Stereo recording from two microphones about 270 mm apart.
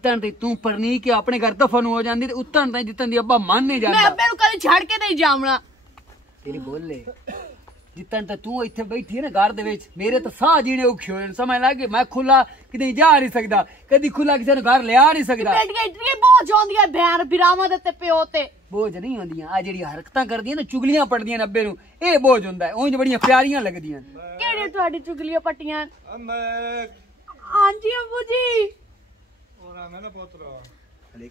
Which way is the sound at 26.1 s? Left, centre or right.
Right.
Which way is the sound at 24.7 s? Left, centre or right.
Centre.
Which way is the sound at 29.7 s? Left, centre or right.
Right.